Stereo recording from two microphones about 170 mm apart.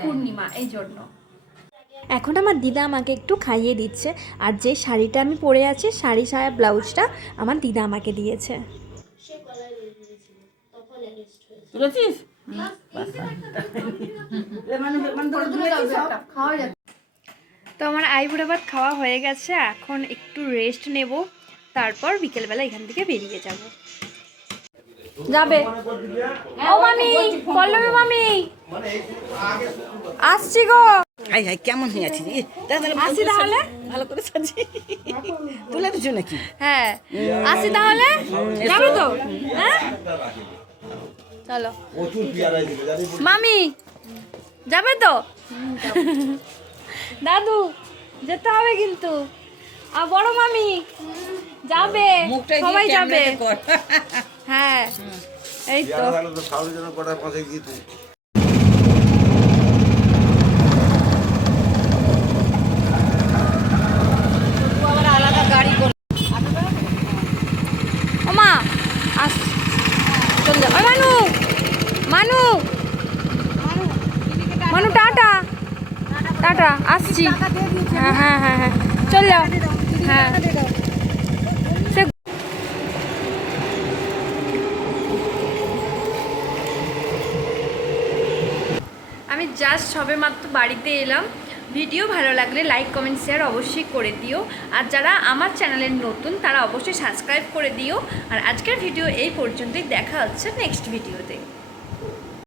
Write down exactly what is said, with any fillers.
পূর্ণিমা, এই জন্য। এখন আমার দিদা আমাকে একটু খাইয়ে দিচ্ছে, আর যে শাড়িটা আমি পরে আছি শাড়ি সায়া ব্লাউজটা আমার দিদা আমাকে দিয়েছে। তো আমার আইবুড়ো ভাত খাওয়া হয়ে গেছে, এখন একটু রেস্ট নেব, তারপর বিকেলবেলা এখান থেকে বেরিয়ে যাব। যাবে ও মামি, পল্লবী মামি আসছি গো। আই হাই কেমন হয়ে আছিস? আসি তাহলে, ভালো করে সাজি তুলে দিছো নাকি? হ্যাঁ আসি তাহলে, যাবে তো? হ্যাঁ চলো মামি, যাবে তো? দাদু যেতে হবে কিন্তু, আর বড় মামি যাবে, সবাই যাবে। হ্যাঁ এই তো। আলাদা গাড়ি করে ও মা আস, চল যা। ওই মানু মানু মানু টাটা টাটা, আসছি। হ্যাঁ হ্যাঁ হ্যাঁ হ্যাঁ চল যাও। হ্যাঁ আমি জাস্ট সবে মাত্র বাড়িতে এলাম। ভিডিও ভালো লাগলে লাইক কমেন্ট শেয়ার অবশ্যই করে দিও, আর যারা আমার চ্যানেলের নতুন তারা অবশ্যই সাবস্ক্রাইব করে দিও। আর আজকের ভিডিও এই পর্যন্তই, দেখা হচ্ছে নেক্সট ভিডিওতে।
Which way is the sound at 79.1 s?
20° left (ahead or behind).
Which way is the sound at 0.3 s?
35° left (ahead or behind).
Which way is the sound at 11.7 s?
40° left (ahead or behind).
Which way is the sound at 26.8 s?
10° left (ahead or behind).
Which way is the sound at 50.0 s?
5° right (ahead or behind).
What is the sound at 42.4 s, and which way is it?
A man's voice, 45° right (ahead or behind).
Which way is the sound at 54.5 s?
15° right (ahead or behind).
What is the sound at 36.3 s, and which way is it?
A woman's voice, 5° right (ahead or behind).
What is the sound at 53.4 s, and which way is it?
Speech, 65° left (ahead or behind).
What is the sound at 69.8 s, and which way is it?
Vehicle, 20° left (ahead or behind).